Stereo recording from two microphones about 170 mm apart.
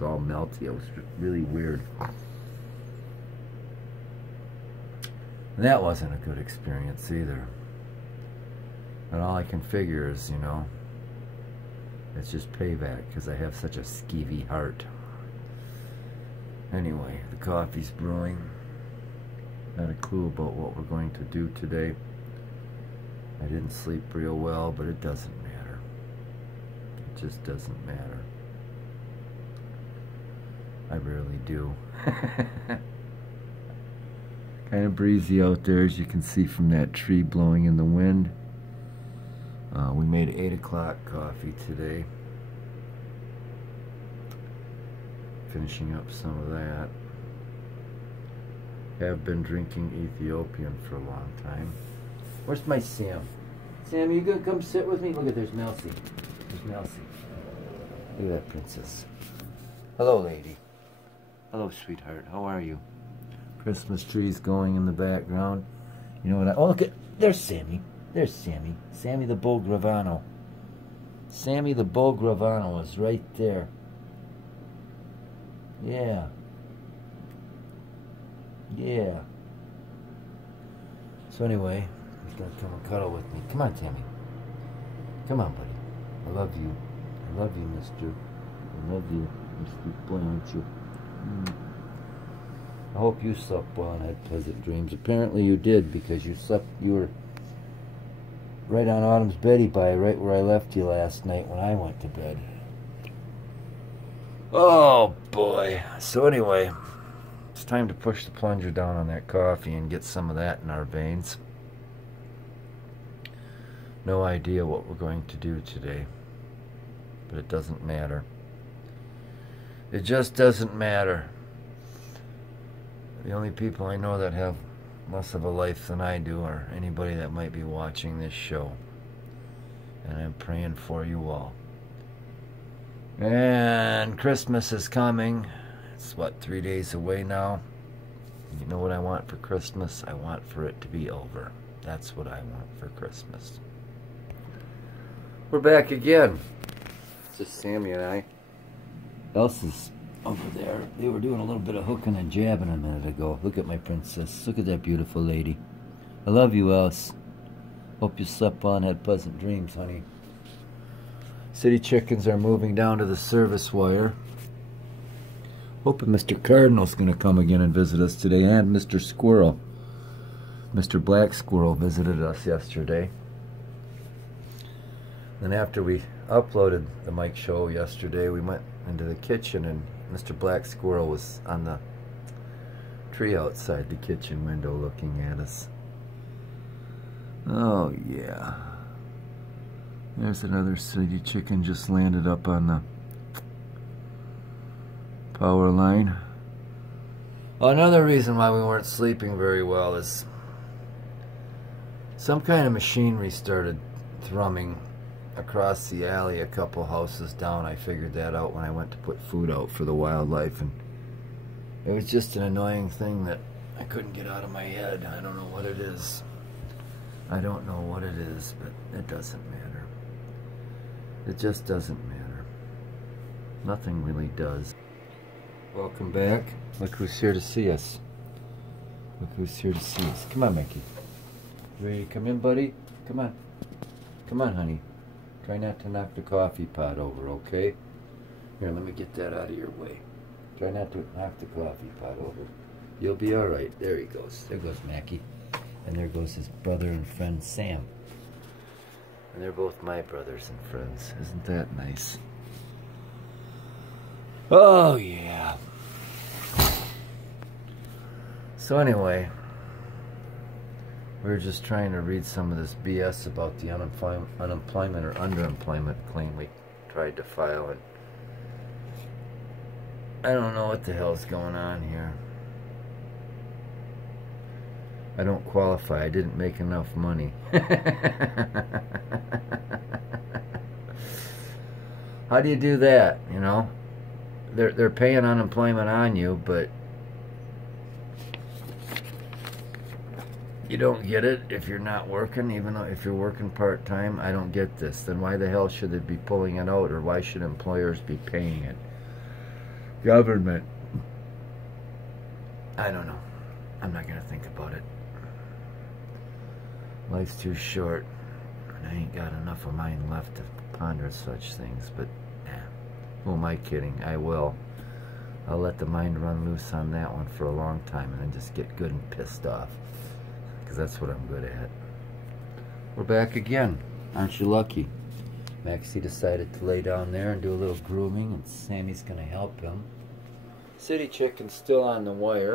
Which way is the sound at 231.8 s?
40° right (ahead or behind).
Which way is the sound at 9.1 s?
15° right (ahead or behind).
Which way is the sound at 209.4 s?
45° right (ahead or behind).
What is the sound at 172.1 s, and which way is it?
Speech, 5° right (ahead or behind).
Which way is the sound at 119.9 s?
Centre (ahead or behind).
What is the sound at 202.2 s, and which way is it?
Speech, 20° right (ahead or behind).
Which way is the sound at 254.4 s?
40° right (ahead or behind).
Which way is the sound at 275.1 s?
15° right (ahead or behind).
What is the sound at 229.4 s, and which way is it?
Speech, 40° right (ahead or behind).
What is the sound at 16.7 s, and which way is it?
Speech, 15° right (ahead or behind).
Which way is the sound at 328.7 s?
40° right (ahead or behind).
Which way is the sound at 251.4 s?
20° right (ahead or behind).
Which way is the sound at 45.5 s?
15° right (ahead or behind).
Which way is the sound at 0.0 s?
5° right (ahead or behind).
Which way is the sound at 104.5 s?
20° left (ahead or behind).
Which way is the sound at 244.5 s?
75° right (ahead or behind).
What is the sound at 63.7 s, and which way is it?
Speech, 15° left (ahead or behind).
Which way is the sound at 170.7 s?
25° right (ahead or behind).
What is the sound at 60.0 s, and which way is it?
Speech, 30° left (ahead or behind).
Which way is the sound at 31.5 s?
15° right (ahead or behind).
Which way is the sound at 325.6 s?
30° left (ahead or behind).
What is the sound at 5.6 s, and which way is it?
Speech, 15° right (ahead or behind).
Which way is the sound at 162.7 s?
10° right (ahead or behind).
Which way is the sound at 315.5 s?
10° right (ahead or behind).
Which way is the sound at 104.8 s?
10° left (ahead or behind).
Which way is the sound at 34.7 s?
15° right (ahead or behind).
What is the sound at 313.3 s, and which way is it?
Speech, 10° right (ahead or behind).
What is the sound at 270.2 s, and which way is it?
Speech, 10° right (ahead or behind).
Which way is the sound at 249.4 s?
10° right (ahead or behind).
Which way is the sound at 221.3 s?
15° right (ahead or behind).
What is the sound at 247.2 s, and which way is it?
Speech, 45° right (ahead or behind).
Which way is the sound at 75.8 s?
35° left (ahead or behind).